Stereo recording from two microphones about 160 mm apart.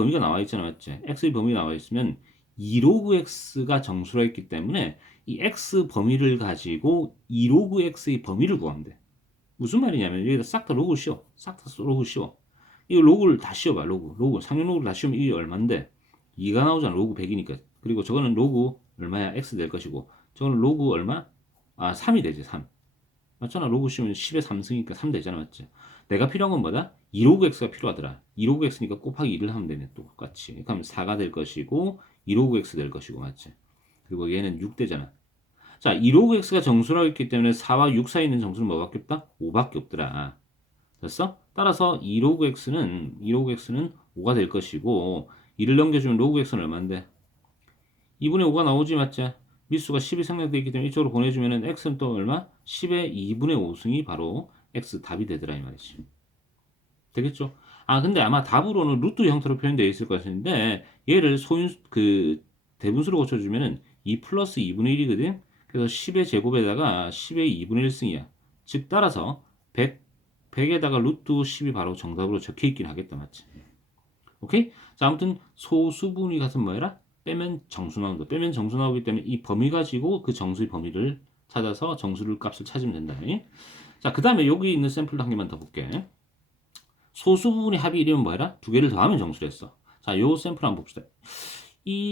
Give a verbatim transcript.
범위가 나와 있잖아요, 맞지? x의 범위 나와 있으면 이 로그 x가 정수라 했기 때문에 이 x 범위를 가지고 이 로그 x의 범위를 구하면 돼. 무슨 말이냐면 여기다 싹 다 로그 씌워. 싹 다 로그 씌워. 이거 로그를 다 씌워봐. 로그. 로그. 상용 로그를 다 씌우면 이게 얼만데? 이가 나오잖아. 로그 백이니까. 그리고 저거는 로그 얼마야? x 될 것이고 저거는 로그 얼마? 아 삼이 되지. 삼. 맞잖아. 로그 씌우면 십의 삼승이니까 삼 되잖아. 맞지? 내가 필요한 건 뭐다? 이 로그 x가 필요하더라. 이 로그 x니까 곱하기 이를 하면 되네. 똑같이. 그러니까 하면 사가 될 것이고 이 로그 x 될 것이고 맞지? 그리고 얘는 육 되잖아. 자, 이 로그 x가 정수라고 했기 때문에 사와 육 사이에 있는 정수는 뭐밖에 없다? 오밖에 없더라. 됐어? 따라서 이 로그 x는 이 로그 x는 오가 될 것이고 이를 넘겨주면 로그 x는 얼마인데? 이분의 오가 나오지 맞지? 미수가 십이 생략되어 있기 때문에 이쪽으로 보내주면은 x는 또 얼마? 십의 이분의 오승이 바로 x 답이 되더라 이 말이지. 되겠죠? 아 근데 아마 답으로는 루트 형태로 표현되어 있을 것 같은데 얘를 소인 그 대분수로 고쳐주면은 이 플러스 이분의 일이거든. 그래서 십의 제곱에다가 십의 이분의 일 승이야. 즉 따라서 백, 백에다가 루트 십이 바로 정답으로 적혀 있긴 하겠다. 맞지? 오케이? 자, 아무튼 소수분위 같은 뭐해라? 빼면 정수 나온다. 빼면 정수 나오기 때문에 이 범위 가지고 그 정수의 범위를 찾아서 정수를 값을 찾으면 된다. 자, 그 다음에 여기 있는 샘플도 한 개만 더 볼게. 소수부분의 합이 일이면 뭐해라? 두 개를 더하면 정수를 했어. 자, 요 샘플 한번 봅시다. 이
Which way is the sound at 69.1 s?
45° left (ahead or behind).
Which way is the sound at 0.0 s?
45° left (ahead or behind).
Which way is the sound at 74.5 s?
40° left (ahead or behind).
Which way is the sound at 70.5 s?
45° left (ahead or behind).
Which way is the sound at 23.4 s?
45° left (ahead or behind).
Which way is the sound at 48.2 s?
45° left (ahead or behind).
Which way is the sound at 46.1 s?
45° left (ahead or behind).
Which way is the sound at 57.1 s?
40° left (ahead or behind).